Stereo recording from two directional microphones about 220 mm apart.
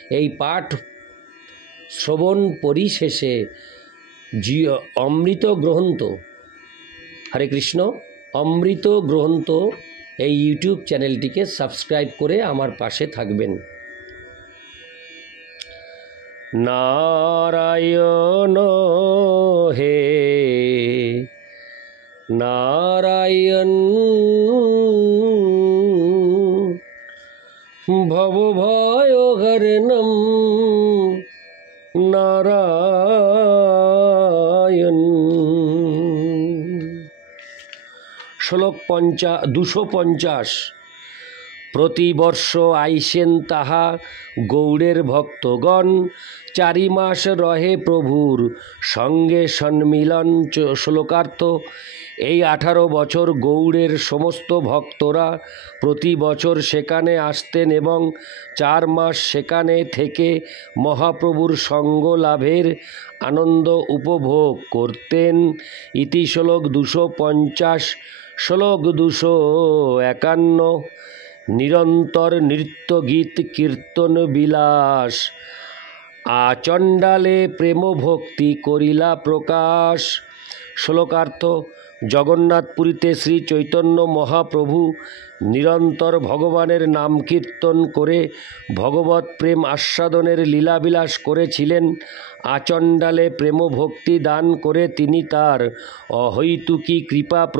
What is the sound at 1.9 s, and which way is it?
Speech, 40° right (ahead or behind).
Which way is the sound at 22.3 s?
50° right (ahead or behind).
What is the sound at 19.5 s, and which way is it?
Mantra, 50° right (ahead or behind).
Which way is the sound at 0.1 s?
45° right (ahead or behind).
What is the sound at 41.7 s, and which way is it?
Speech, 50° right (ahead or behind).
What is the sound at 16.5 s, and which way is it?
Speech, 50° right (ahead or behind).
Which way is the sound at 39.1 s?
45° right (ahead or behind).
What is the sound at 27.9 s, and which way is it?
Mantra, 45° right (ahead or behind).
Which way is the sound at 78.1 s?
50° right (ahead or behind).